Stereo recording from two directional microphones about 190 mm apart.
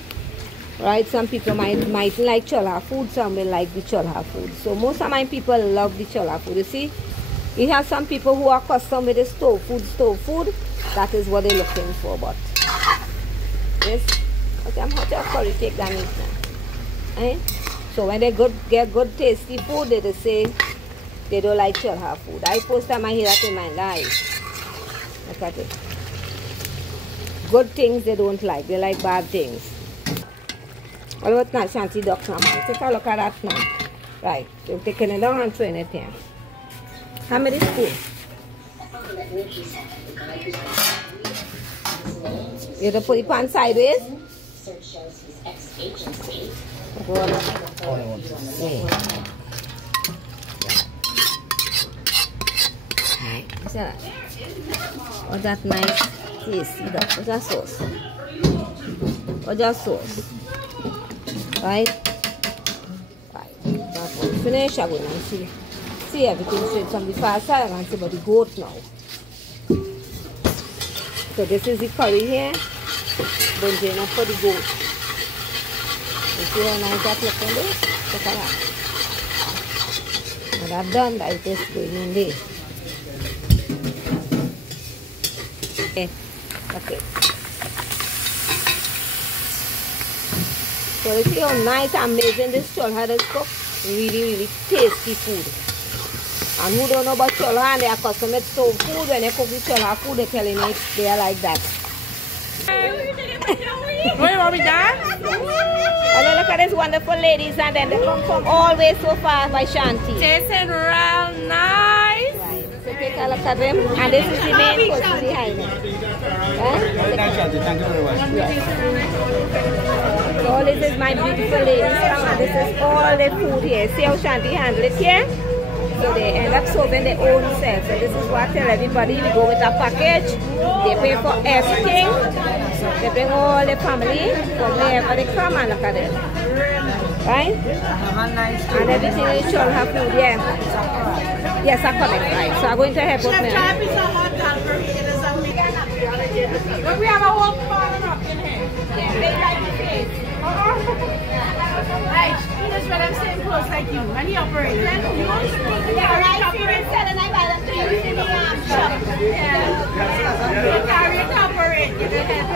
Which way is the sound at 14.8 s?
Centre (ahead or behind).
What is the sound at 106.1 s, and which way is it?
Speech, centre (ahead or behind).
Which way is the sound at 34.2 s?
15° right (ahead or behind).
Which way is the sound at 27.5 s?
5° left (ahead or behind).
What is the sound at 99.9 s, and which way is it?
Speech, centre (ahead or behind).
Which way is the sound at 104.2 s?
15° left (ahead or behind).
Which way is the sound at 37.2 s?
20° right (ahead or behind).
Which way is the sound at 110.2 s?
15° left (ahead or behind).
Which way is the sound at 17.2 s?
Centre (ahead or behind).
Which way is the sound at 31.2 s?
5° right (ahead or behind).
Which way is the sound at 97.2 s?
5° left (ahead or behind).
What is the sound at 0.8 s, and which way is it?
A woman's voice, centre (ahead or behind).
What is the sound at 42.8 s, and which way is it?
A woman's voice, 10° left (ahead or behind).